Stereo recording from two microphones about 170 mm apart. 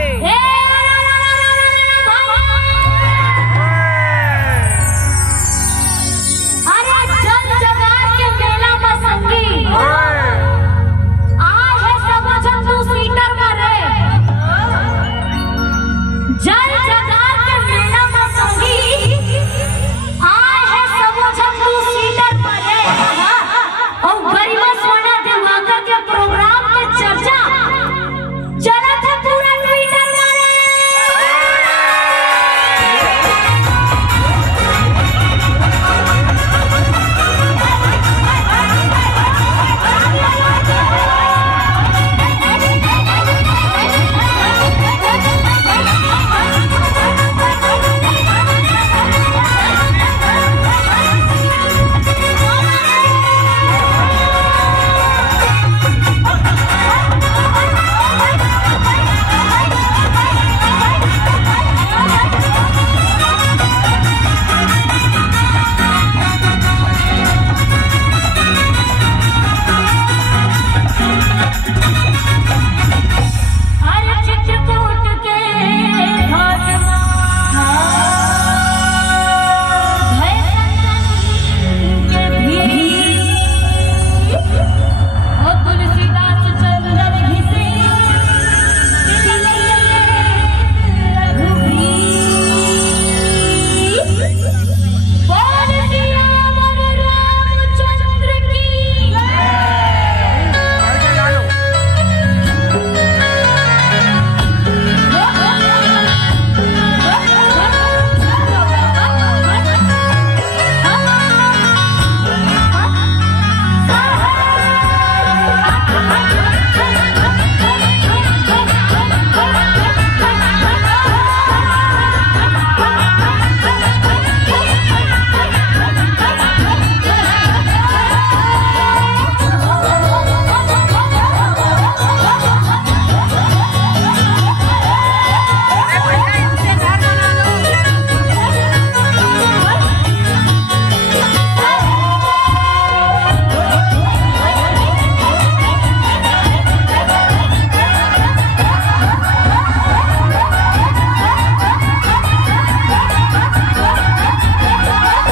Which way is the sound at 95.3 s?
40° right (ahead or behind).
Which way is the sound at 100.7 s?
30° right (ahead or behind).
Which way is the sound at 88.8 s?
40° right (ahead or behind).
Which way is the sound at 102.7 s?
30° right (ahead or behind).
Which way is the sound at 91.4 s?
40° right (ahead or behind).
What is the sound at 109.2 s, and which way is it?
Music, 35° right (ahead or behind).